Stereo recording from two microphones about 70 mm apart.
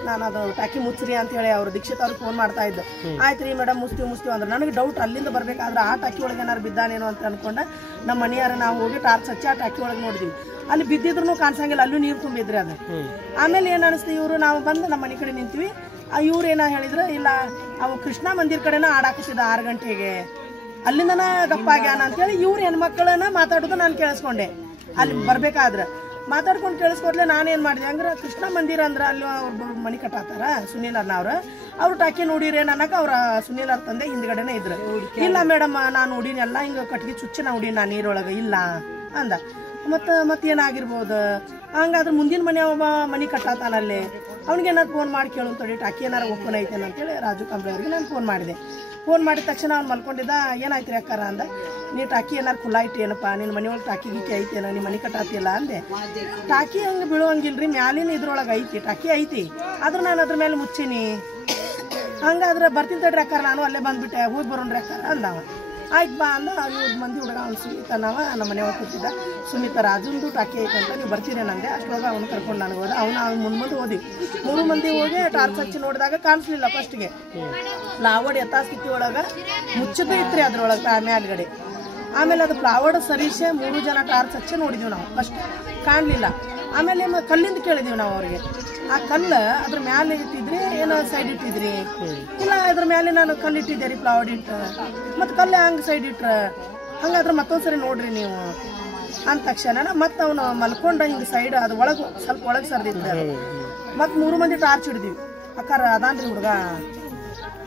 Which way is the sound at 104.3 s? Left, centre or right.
Right.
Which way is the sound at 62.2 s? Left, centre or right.
Right.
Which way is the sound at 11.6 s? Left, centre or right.
Right.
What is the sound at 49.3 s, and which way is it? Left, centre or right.
Speech, right.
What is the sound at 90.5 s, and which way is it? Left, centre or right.
A woman's voice, right.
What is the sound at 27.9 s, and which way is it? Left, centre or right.
Speech, right.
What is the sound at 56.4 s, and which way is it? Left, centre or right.
Speech, right.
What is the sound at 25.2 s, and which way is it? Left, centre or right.
Speech, right.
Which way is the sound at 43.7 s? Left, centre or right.
Right.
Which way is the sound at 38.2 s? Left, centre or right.
Right.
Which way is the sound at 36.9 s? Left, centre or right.
Right.